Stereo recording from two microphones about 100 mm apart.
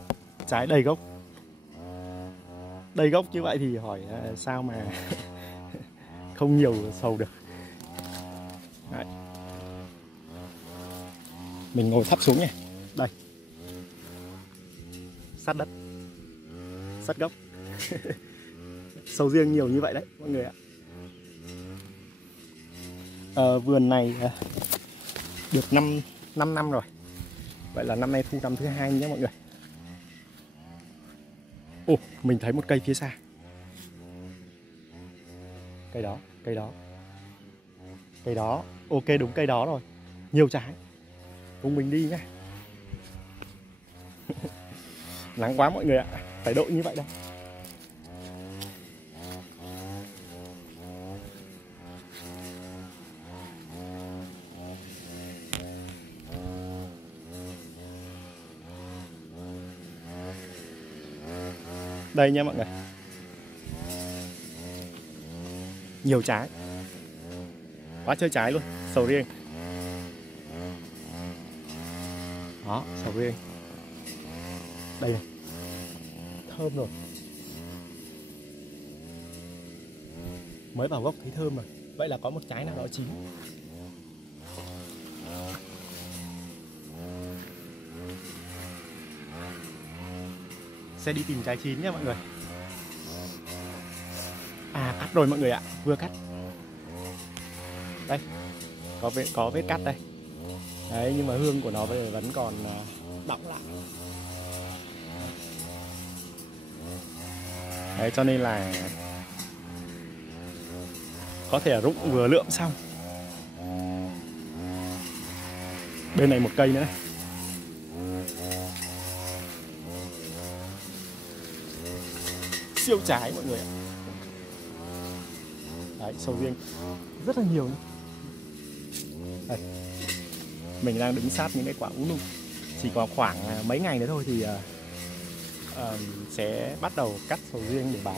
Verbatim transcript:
trái đầy gốc. Đầy gốc như vậy thì hỏi sao mà không nhiều sầu được. Đấy. Mình ngồi thấp xuống nhé. Đây. Sát đất. Sát gốc. Sầu riêng nhiều như vậy đấy mọi người ạ. À, vườn này được năm năm rồi. Vậy là năm nay thu năm thứ hai nhé mọi người. Ồ, mình thấy một cây phía xa. Cây đó, cây đó. Cây đó, ok đúng cây đó rồi. Nhiều trái. Cùng mình đi nhá. Nắng quá mọi người ạ. Phải độ như vậy đâu. Đây nha mọi người. Nhiều trái. Quá chơi trái luôn. Sầu riêng. Đó, sầu riêng. Đây này. Thơm rồi. Mới vào gốc thấy thơm rồi. Vậy là có một trái nào đó chín. Sẽ đi tìm trái chín nha mọi người. À, cắt rồi mọi người ạ. Vừa cắt. Đây. Có vết, có vết cắt đây. Đấy, nhưng mà hương của nó bây giờ vẫn còn đọng lại. Đấy, cho nên là có thể rụng vừa lượm xong. Bên này một cây nữa này. Siêu trái mọi người ạ. Đấy, sầu riêng rất là nhiều nữa. Đây. Mình đang đứng sát những cái quả ú nung. Chỉ còn khoảng mấy ngày nữa thôi thì uh, uh, sẽ bắt đầu cắt sầu riêng để bán.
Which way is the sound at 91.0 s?
5° right (ahead or behind).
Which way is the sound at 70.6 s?
15° left (ahead or behind).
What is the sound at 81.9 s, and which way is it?
Speech, 60° left (ahead or behind).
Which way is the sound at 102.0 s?
50° right (ahead or behind).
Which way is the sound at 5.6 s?
20° left (ahead or behind).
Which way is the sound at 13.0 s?
55° left (ahead or behind).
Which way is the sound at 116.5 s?
5° left (ahead or behind).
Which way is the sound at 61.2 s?
15° left (ahead or behind).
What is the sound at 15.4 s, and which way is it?
A man's voice, 10° left (ahead or behind).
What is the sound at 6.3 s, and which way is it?
Speech, 15° left (ahead or behind).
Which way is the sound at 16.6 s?
15° left (ahead or behind).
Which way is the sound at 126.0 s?
5° left (ahead or behind).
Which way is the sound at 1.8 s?
30° left (ahead or behind).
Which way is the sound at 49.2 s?
20° left (ahead or behind).